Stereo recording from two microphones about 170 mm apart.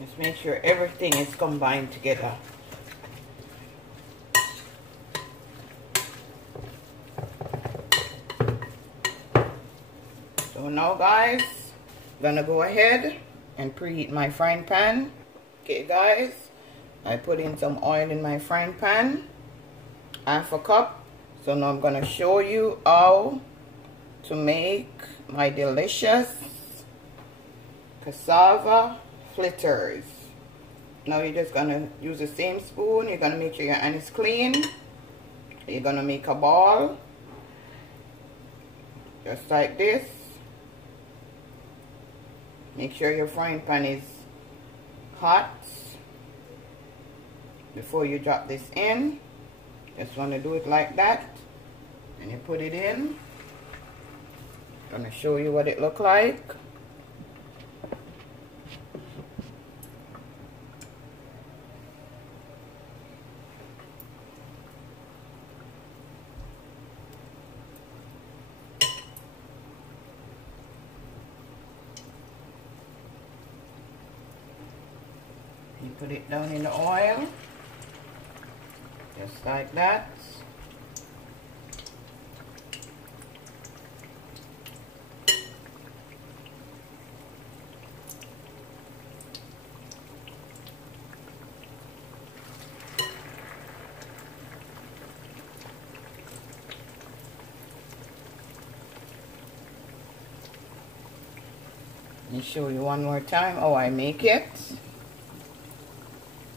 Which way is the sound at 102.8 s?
20° right (ahead or behind).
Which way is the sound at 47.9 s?
45° right (ahead or behind).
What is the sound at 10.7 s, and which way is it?
Speech, 40° right (ahead or behind).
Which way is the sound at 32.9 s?
45° right (ahead or behind).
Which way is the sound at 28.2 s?
45° right (ahead or behind).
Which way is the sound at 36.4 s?
50° right (ahead or behind).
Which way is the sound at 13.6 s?
30° right (ahead or behind).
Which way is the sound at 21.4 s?
40° right (ahead or behind).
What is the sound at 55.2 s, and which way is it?
Speech, 45° right (ahead or behind).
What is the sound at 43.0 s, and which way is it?
Speech, 45° right (ahead or behind).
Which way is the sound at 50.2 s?
45° right (ahead or behind).